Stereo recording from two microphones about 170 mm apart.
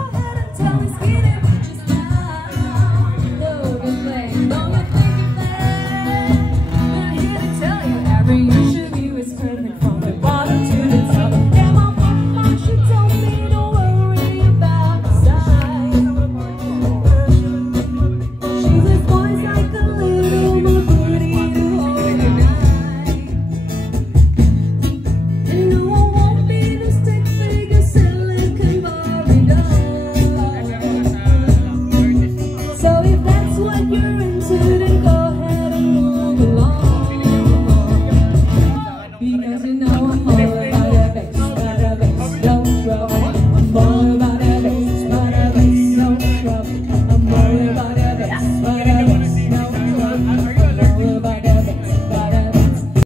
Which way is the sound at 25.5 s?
80° right.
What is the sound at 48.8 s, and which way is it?
Music, 35° right (ahead or behind).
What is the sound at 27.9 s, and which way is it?
Music, 90° right.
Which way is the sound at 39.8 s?
30° right (ahead or behind).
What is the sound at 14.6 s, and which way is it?
Music, 25° right (ahead or behind).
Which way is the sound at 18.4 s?
20° right (ahead or behind).